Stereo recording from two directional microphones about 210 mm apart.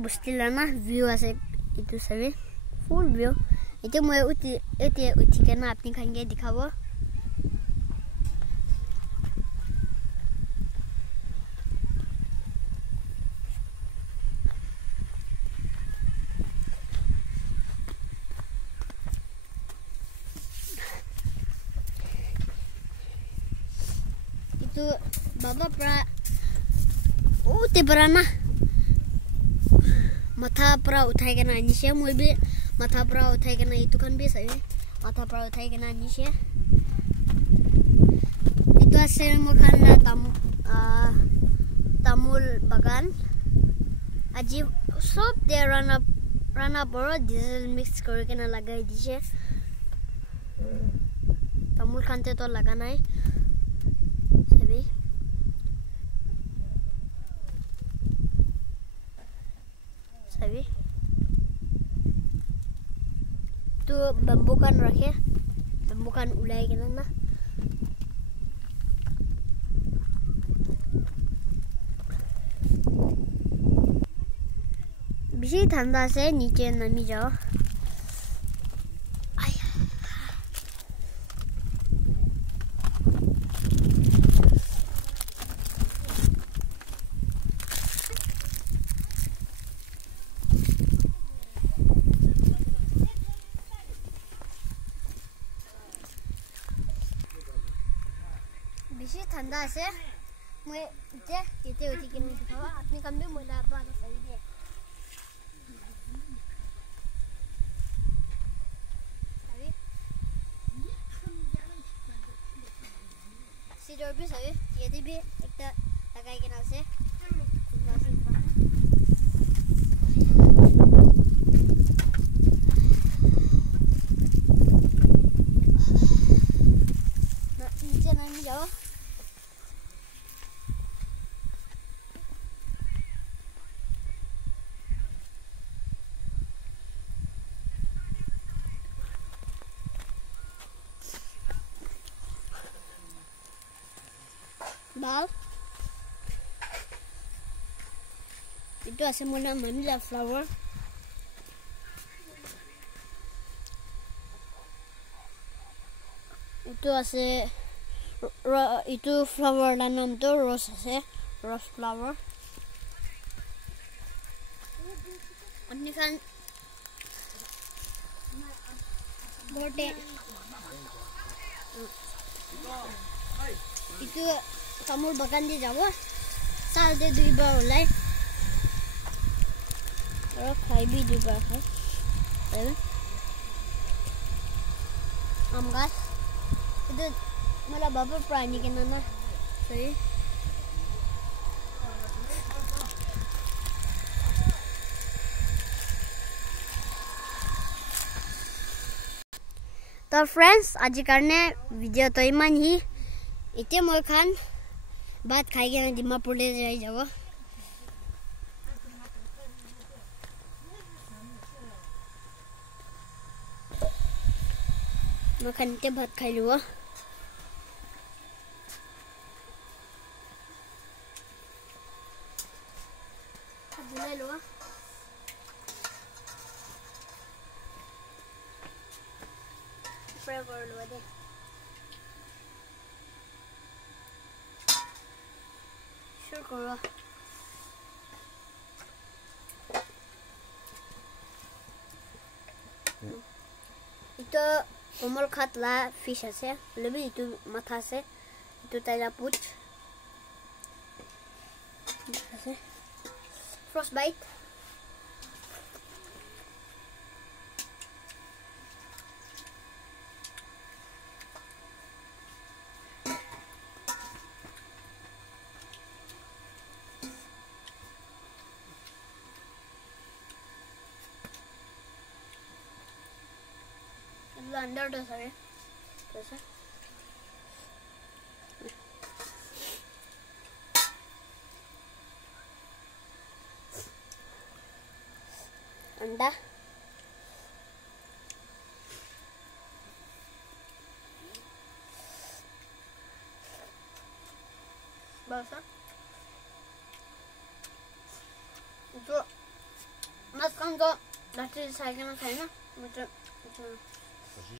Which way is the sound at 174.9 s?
50° left (ahead or behind).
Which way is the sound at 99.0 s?
Centre (ahead or behind).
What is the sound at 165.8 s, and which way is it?
Speech, 55° left (ahead or behind).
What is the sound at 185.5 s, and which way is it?
Speech, 15° left (ahead or behind).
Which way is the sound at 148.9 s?
35° left (ahead or behind).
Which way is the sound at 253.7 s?
5° left (ahead or behind).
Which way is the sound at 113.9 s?
Centre (ahead or behind).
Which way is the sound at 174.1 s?
35° left (ahead or behind).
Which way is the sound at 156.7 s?
20° left (ahead or behind).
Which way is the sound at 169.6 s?
35° left (ahead or behind).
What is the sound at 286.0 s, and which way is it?
A child's voice, 20° left (ahead or behind).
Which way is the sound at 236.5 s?
5° left (ahead or behind).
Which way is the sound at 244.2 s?
5° left (ahead or behind).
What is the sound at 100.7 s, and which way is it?
Speech, 5° left (ahead or behind).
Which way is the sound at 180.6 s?
30° left (ahead or behind).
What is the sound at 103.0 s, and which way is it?
Speech, 5° left (ahead or behind).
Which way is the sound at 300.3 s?
5° left (ahead or behind).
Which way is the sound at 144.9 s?
35° left (ahead or behind).